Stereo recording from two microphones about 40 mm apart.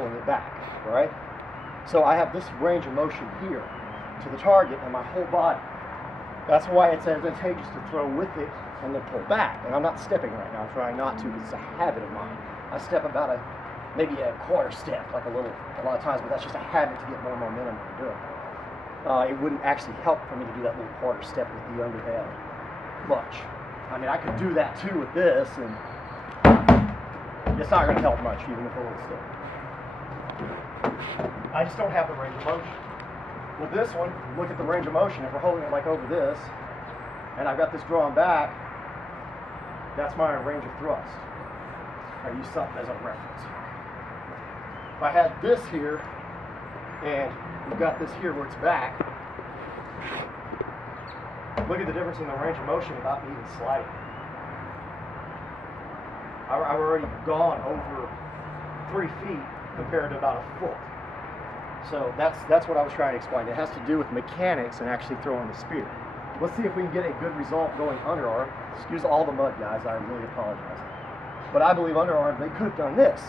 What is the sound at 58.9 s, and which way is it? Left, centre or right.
A man's voice, centre.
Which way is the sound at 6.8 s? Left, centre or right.
Centre.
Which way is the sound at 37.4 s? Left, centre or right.
Centre.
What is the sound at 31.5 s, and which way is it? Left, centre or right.
Speech, left.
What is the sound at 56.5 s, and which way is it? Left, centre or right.
A man's voice, left.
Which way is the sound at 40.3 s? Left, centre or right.
Centre.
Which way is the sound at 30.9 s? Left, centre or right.
Left.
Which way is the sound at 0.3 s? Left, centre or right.
Centre.